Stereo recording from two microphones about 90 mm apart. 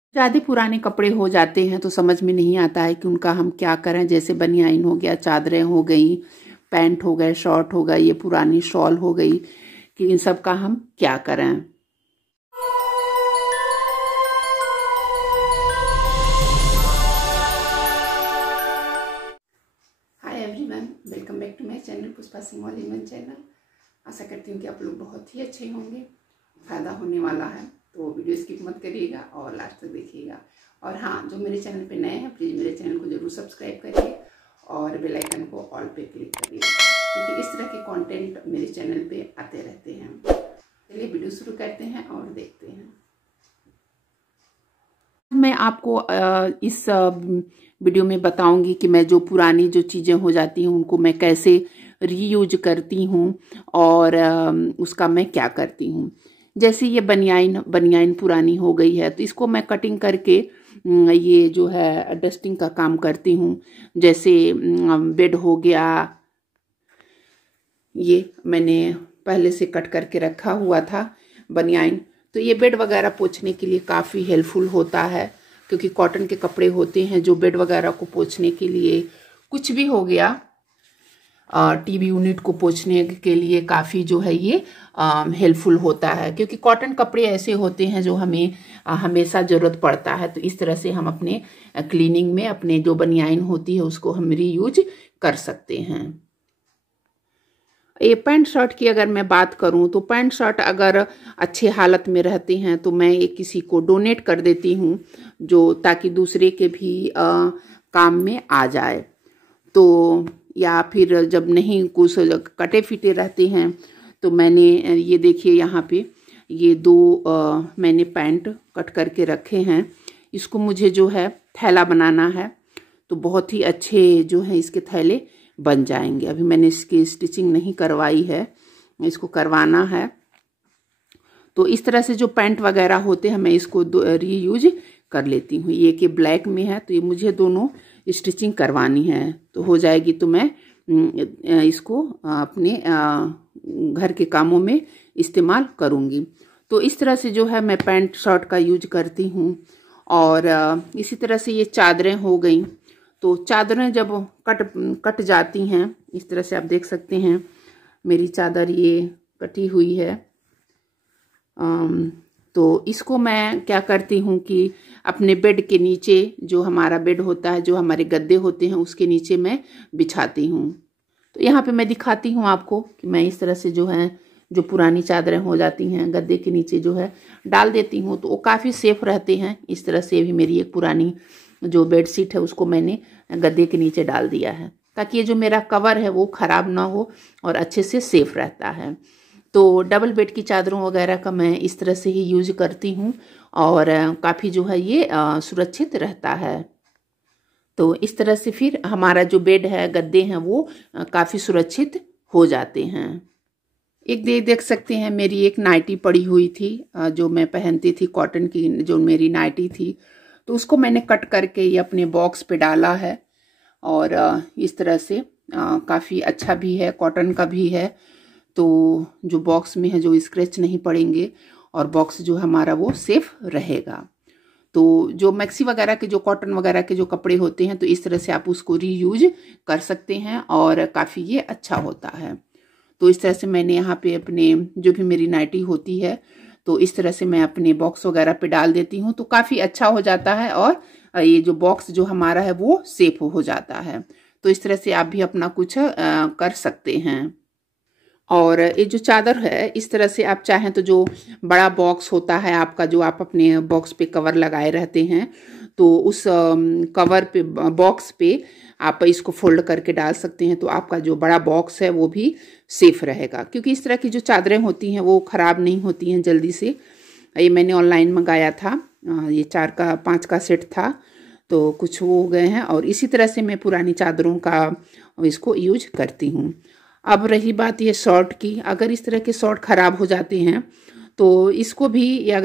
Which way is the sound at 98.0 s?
15° left (ahead or behind).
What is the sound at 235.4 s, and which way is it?
Speech, 5° left (ahead or behind).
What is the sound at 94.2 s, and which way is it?
Speech, 10° left (ahead or behind).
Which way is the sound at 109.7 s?
40° left (ahead or behind).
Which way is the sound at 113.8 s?
55° left (ahead or behind).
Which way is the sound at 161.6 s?
50° left (ahead or behind).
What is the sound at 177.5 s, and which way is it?
Speech, 10° right (ahead or behind).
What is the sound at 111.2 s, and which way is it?
Speech, 5° left (ahead or behind).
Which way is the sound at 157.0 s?
15° left (ahead or behind).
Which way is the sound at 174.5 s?
20° right (ahead or behind).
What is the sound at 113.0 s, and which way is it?
Speech, 40° left (ahead or behind).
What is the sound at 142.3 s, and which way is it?
A woman's voice, 40° left (ahead or behind).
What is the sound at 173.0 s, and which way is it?
Speech, 20° right (ahead or behind).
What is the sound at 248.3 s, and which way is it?
Speech, 5° right (ahead or behind).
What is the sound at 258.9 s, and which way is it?
Speech, centre (ahead or behind).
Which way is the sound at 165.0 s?
10° left (ahead or behind).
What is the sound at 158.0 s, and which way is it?
Speech, 35° left (ahead or behind).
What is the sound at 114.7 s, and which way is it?
Speech, 10° left (ahead or behind).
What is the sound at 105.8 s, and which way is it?
Speech, 15° left (ahead or behind).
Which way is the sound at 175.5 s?
25° right (ahead or behind).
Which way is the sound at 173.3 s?
35° right (ahead or behind).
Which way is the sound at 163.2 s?
15° left (ahead or behind).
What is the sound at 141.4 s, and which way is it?
Speech, 20° left (ahead or behind).